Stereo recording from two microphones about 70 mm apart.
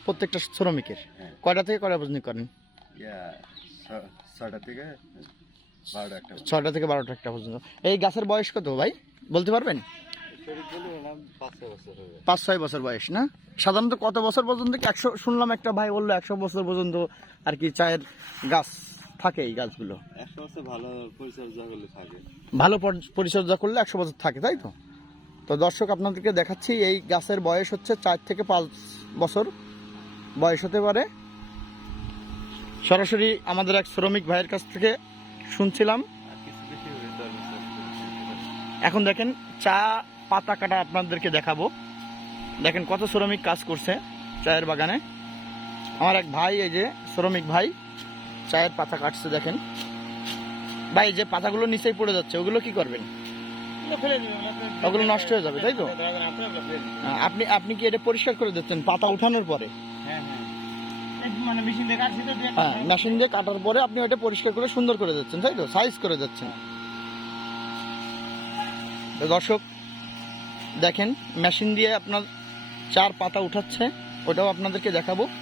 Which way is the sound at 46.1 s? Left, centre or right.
Left.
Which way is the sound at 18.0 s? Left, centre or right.
Right.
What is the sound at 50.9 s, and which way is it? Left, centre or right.
A man's voice, left.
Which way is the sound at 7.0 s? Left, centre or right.
Left.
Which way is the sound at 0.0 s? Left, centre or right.
Left.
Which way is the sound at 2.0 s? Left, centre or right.
Left.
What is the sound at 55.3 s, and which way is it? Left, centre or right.
Speech, left.